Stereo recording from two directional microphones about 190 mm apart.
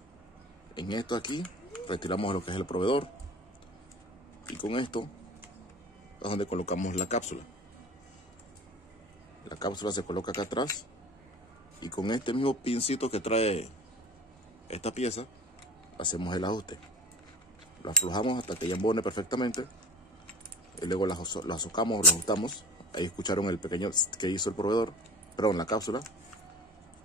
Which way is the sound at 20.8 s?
25° left (ahead or behind).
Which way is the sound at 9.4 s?
20° left (ahead or behind).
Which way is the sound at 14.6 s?
35° left (ahead or behind).